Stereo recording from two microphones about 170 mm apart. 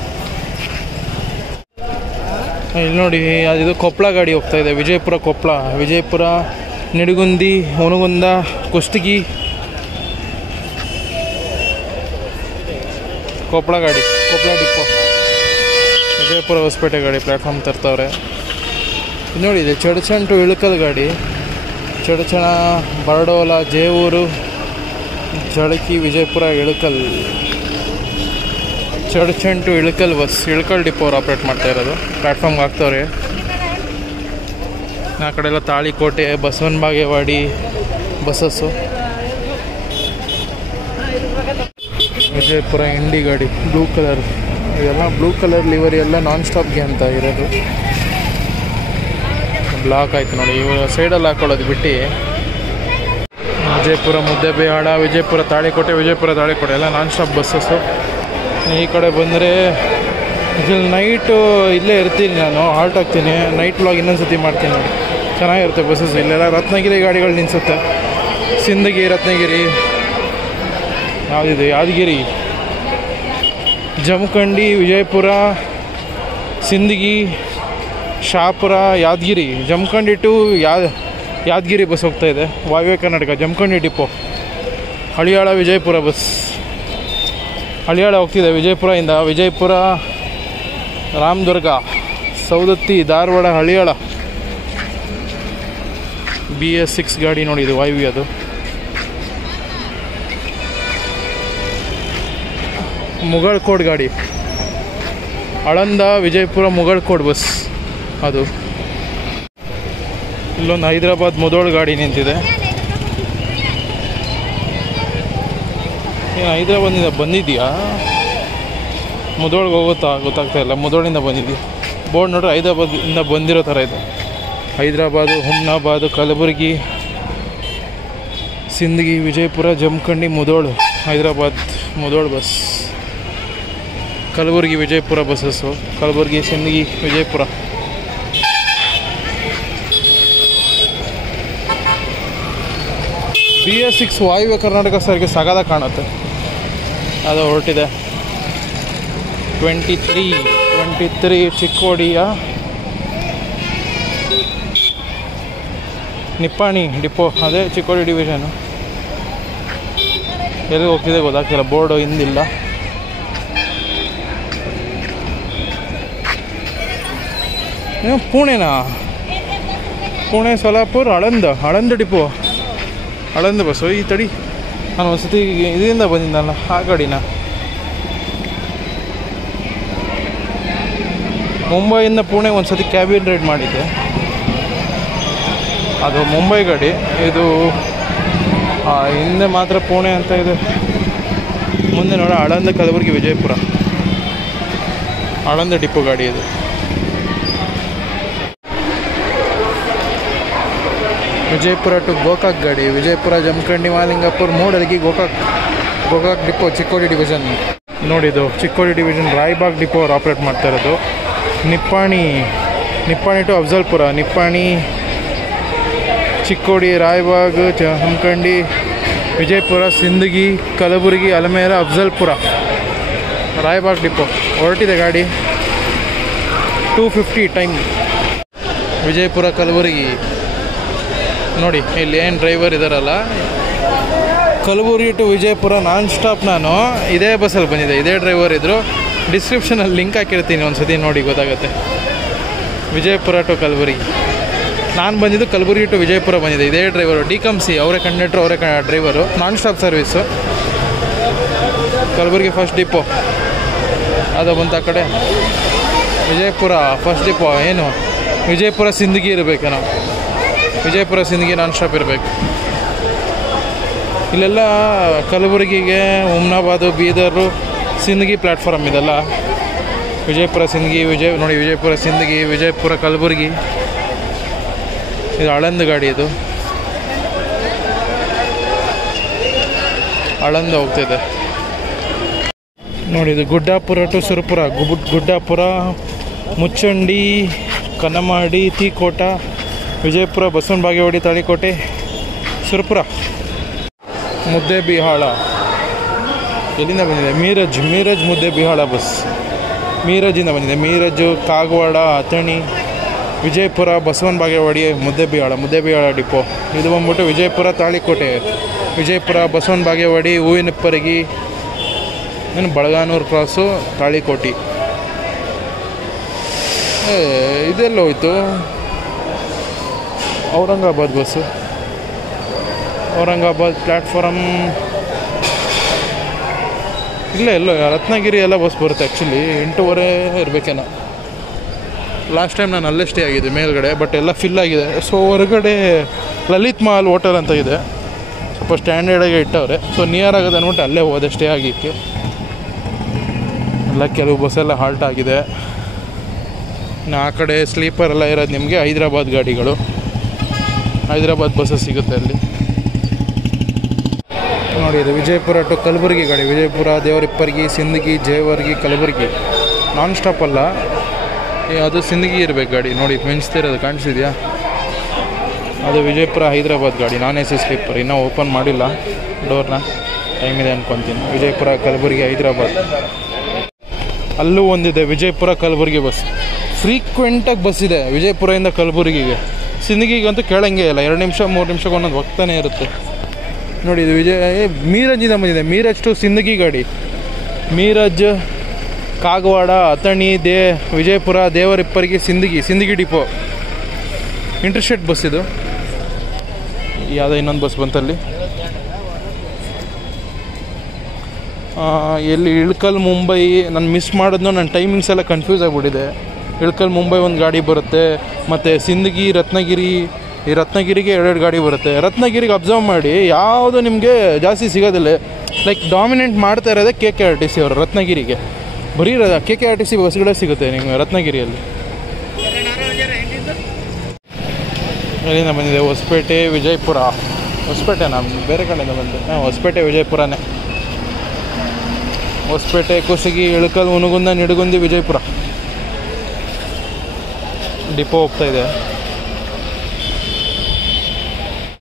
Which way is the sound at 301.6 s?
15° left (ahead or behind).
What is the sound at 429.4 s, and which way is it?
Speech, 10° left (ahead or behind).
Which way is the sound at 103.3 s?
15° left (ahead or behind).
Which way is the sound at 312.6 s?
10° left (ahead or behind).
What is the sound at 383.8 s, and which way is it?
Speech, 15° left (ahead or behind).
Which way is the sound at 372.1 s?
15° left (ahead or behind).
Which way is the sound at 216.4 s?
Centre (ahead or behind).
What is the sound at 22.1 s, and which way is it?
Speech, 20° left (ahead or behind).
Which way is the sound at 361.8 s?
Centre (ahead or behind).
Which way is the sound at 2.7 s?
10° left (ahead or behind).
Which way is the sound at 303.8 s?
15° left (ahead or behind).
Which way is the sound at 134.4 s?
5° left (ahead or behind).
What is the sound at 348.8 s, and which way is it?
Speech, centre (ahead or behind).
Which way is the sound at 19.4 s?
15° left (ahead or behind).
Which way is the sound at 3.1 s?
5° right (ahead or behind).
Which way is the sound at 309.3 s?
10° left (ahead or behind).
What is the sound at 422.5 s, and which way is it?
Vehicle, 70° right (ahead or behind).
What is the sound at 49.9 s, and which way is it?
Speech, 5° left (ahead or behind).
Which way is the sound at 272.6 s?
10° right (ahead or behind).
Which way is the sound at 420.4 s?
5° left (ahead or behind).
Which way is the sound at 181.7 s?
10° left (ahead or behind).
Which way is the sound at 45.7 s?
20° left (ahead or behind).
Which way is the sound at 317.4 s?
20° left (ahead or behind).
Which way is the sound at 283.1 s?
15° left (ahead or behind).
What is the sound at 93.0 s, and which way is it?
Speech, 10° right (ahead or behind).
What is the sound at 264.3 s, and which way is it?
Speech, 10° left (ahead or behind).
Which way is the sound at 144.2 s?
30° left (ahead or behind).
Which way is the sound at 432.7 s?
20° left (ahead or behind).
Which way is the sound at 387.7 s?
5° left (ahead or behind).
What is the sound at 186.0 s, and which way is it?
Speech, centre (ahead or behind).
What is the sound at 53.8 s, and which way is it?
Speech, 10° right (ahead or behind).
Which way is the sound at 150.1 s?
75° right (ahead or behind).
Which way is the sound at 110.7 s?
15° right (ahead or behind).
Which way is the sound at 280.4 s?
5° left (ahead or behind).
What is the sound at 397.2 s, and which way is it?
Speech, 5° left (ahead or behind).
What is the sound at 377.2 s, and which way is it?
Speech, 60° left (ahead or behind).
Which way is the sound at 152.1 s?
15° left (ahead or behind).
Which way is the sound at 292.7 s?
10° left (ahead or behind).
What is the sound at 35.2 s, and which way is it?
Speech, 10° left (ahead or behind).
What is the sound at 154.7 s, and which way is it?
Vehicle, 80° right.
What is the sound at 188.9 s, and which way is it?
Speech, 10° right (ahead or behind).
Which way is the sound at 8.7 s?
10° left (ahead or behind).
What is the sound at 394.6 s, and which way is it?
Speech, 5° left (ahead or behind).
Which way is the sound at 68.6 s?
10° left (ahead or behind).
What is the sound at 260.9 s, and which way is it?
Speech, centre (ahead or behind).